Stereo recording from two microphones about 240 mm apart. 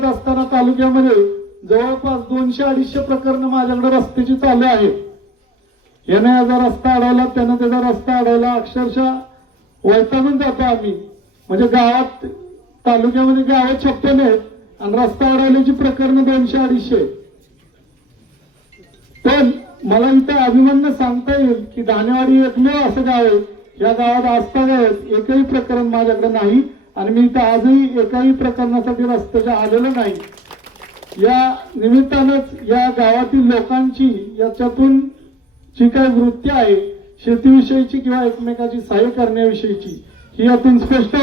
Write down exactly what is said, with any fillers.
असताना तालुक्यामध्ये जवळपास दोनशे अडीचशे प्रकरण माझ्याकडे रस्त्याची चालू आहेत। याने याचा रस्ता अडवला, त्याने त्याचा रस्ता अडवला, अक्षरशः वैतागून जातो आम्ही। म्हणजे गावात तालुक्यामध्ये गावात छप्पन आहेत आणि रस्ता अडवल्याची प्रकरण दोनशे अडीचशे। पण मला इथं अभिमानाने सांगता येईल की धानेवाडी एकमेव असं गाव आहे, या गावात आजतागायत एकही प्रकरण माझ्याकडे नाही आणि मी इथं आजही एकाही प्रकरणासाठी रस्त्याच्या आलेलो नाही। या निमित्तानंच या गावातील लोकांची याच्यातून जी काही वृत्ती आहे शेतीविषयीची किंवा एकमेकाची सहाय्य करण्याविषयीची ही यातून स्पष्ट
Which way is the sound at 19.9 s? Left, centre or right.
Right.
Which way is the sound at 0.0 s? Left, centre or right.
Right.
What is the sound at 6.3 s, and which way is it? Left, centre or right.
Speech, right.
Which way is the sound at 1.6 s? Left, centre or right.
Right.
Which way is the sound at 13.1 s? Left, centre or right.
Right.